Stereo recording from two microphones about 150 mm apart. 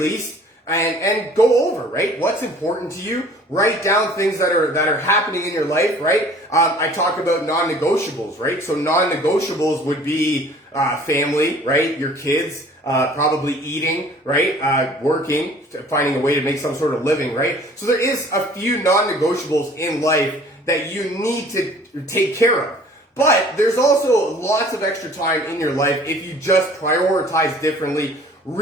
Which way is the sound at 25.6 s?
20° left (ahead or behind).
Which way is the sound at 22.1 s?
20° left (ahead or behind).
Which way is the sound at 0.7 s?
20° left (ahead or behind).